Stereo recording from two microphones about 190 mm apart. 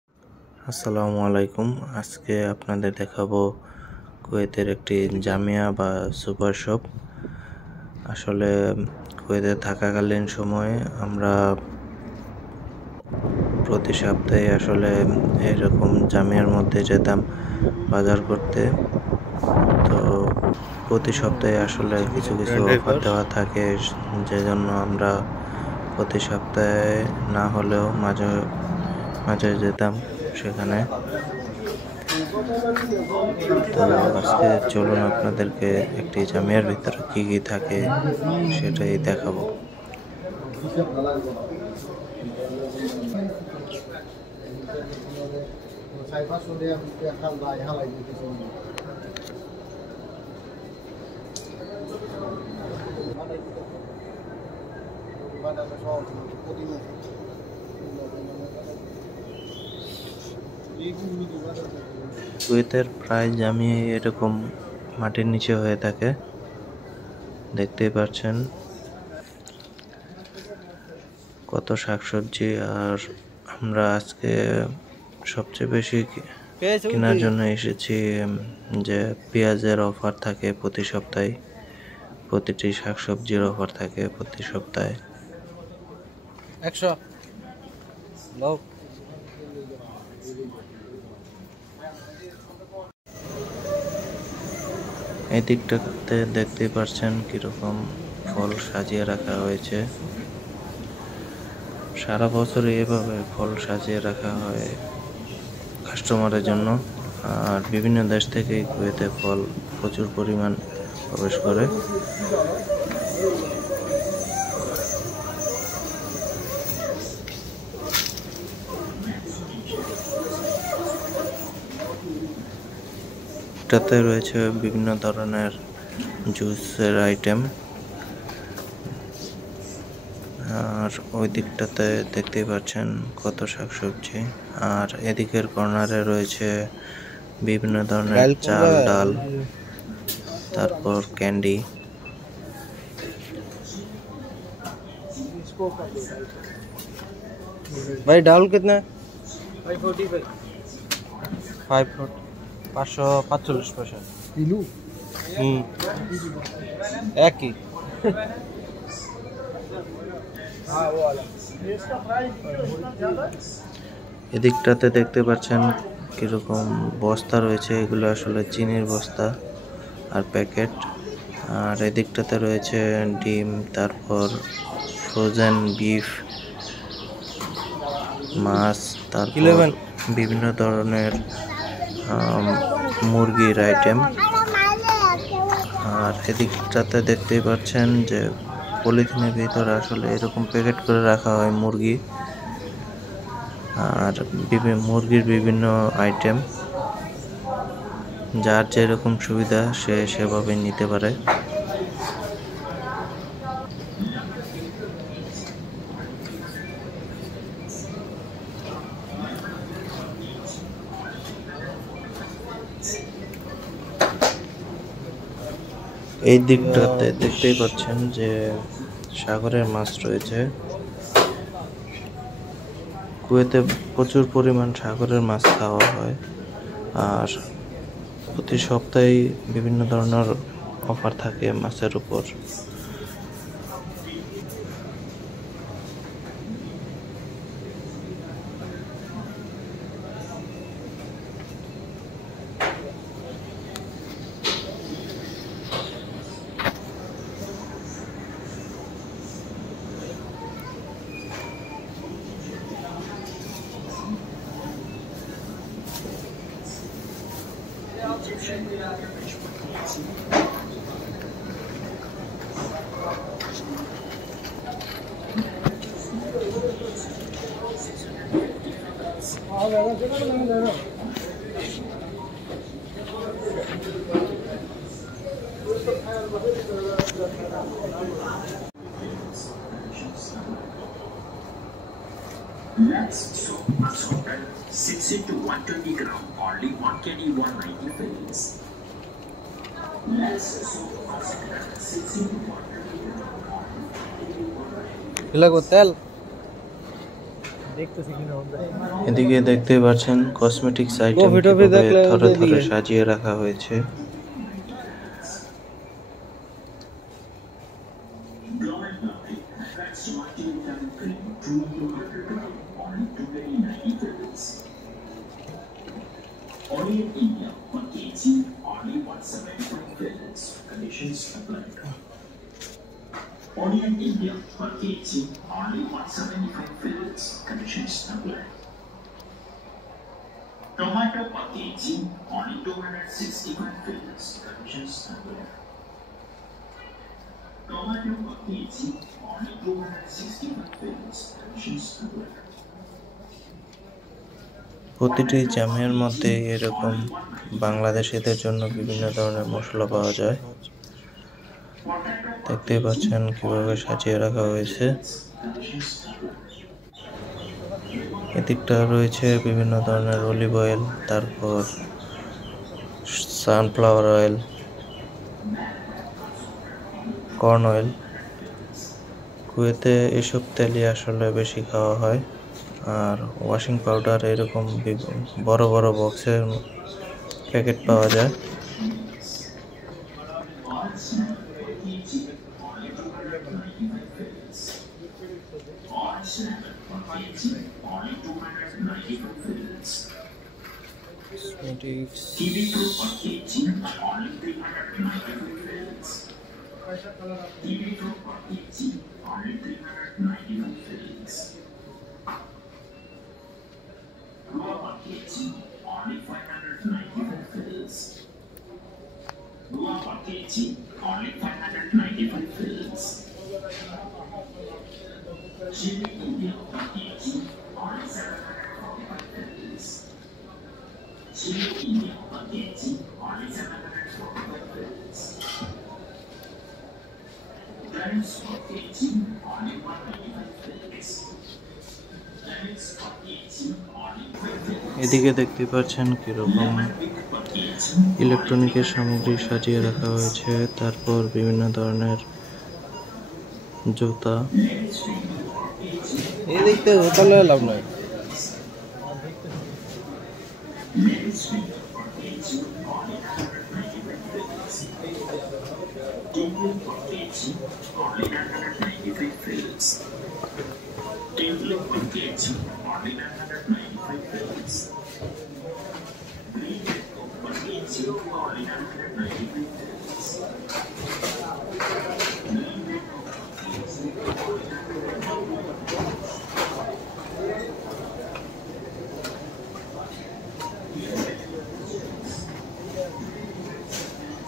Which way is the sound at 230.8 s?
Centre (ahead or behind).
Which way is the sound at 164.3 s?
Centre (ahead or behind).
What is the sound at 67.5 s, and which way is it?
Speech, centre (ahead or behind).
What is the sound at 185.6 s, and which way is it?
Speech, centre (ahead or behind).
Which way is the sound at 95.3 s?
Centre (ahead or behind).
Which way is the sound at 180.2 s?
Centre (ahead or behind).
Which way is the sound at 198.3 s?
Centre (ahead or behind).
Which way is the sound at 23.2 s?
Centre (ahead or behind).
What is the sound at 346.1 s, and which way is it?
Speech, centre (ahead or behind).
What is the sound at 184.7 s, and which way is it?
Child singing, 20° left (ahead or behind).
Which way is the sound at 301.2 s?
50° right (ahead or behind).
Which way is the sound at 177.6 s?
Centre (ahead or behind).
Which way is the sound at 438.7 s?
Centre (ahead or behind).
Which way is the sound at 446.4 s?
50° right (ahead or behind).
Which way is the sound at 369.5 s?
Centre (ahead or behind).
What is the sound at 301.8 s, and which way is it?
Speech, centre (ahead or behind).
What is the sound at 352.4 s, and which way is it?
Speech, centre (ahead or behind).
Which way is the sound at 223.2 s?
Centre (ahead or behind).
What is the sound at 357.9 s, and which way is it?
Speech, centre (ahead or behind).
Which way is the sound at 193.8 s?
Centre (ahead or behind).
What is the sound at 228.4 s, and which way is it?
Speech, centre (ahead or behind).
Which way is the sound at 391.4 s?
30° right (ahead or behind).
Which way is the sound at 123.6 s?
Centre (ahead or behind).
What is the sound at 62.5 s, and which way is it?
Speech, centre (ahead or behind).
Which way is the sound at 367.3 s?
Centre (ahead or behind).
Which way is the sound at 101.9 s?
Centre (ahead or behind).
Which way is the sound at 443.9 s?
Centre (ahead or behind).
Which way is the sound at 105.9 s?
Centre (ahead or behind).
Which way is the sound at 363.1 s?
Centre (ahead or behind).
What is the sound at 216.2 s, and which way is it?
Speech, centre (ahead or behind).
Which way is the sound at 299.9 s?
Centre (ahead or behind).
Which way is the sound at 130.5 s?
Centre (ahead or behind).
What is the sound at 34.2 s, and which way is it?
Speech, centre (ahead or behind).